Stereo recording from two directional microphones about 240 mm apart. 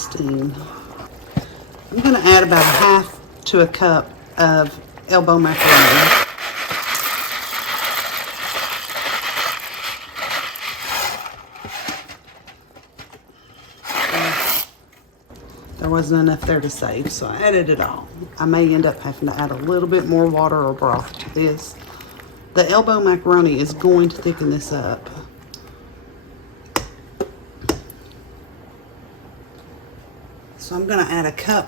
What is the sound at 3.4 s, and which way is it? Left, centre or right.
Speech, left.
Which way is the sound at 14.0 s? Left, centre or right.
Centre.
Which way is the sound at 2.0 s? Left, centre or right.
Left.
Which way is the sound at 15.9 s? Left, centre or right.
Left.